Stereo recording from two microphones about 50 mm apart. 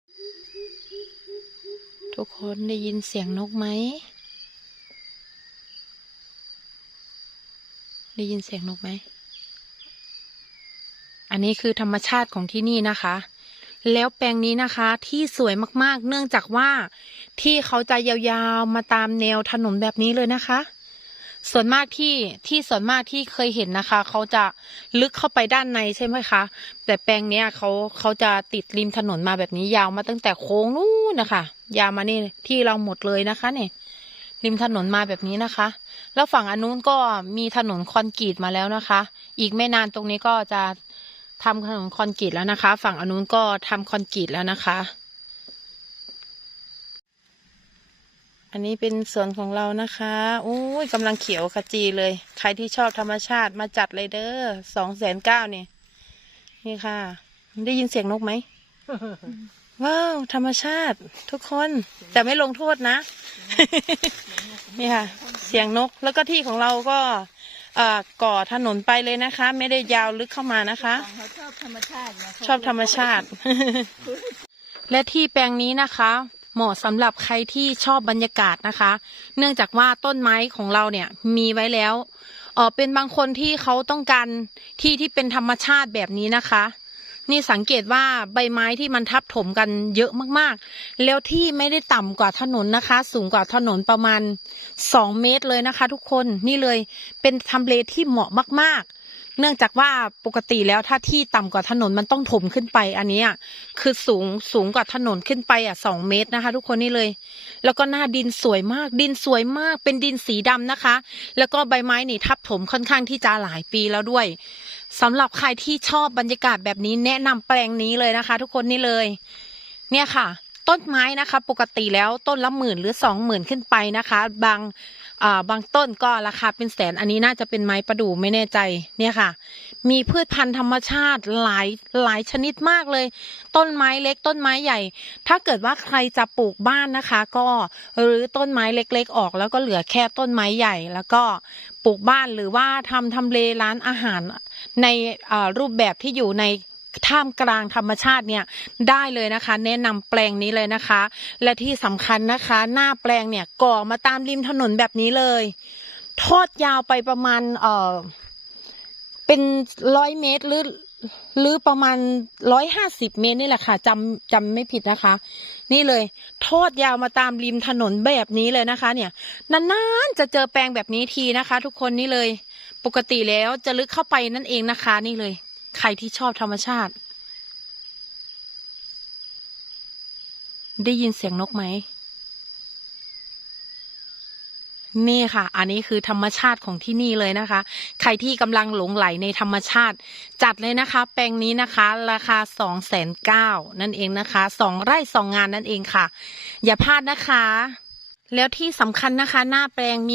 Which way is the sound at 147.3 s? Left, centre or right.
Left.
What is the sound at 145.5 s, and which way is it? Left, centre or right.
A woman's voice, centre.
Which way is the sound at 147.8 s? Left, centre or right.
Left.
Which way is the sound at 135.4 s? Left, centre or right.
Left.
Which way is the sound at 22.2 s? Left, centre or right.
Centre.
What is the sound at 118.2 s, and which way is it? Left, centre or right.
Speech, left.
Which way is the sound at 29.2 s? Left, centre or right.
Left.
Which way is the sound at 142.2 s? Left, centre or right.
Left.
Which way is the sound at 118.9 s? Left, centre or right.
Centre.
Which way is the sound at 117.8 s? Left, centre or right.
Left.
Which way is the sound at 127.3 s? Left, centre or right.
Centre.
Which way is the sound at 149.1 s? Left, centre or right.
Centre.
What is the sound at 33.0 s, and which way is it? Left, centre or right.
Speech, left.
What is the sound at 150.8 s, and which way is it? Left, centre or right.
A woman's voice, left.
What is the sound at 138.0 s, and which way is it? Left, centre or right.
A woman's voice, left.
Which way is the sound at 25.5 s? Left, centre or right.
Centre.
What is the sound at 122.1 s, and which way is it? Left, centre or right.
A woman's voice, centre.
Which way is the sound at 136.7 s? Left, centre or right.
Left.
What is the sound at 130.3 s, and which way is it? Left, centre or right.
A woman's voice, centre.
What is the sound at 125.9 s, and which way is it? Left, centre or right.
Speech, left.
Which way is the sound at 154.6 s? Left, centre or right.
Left.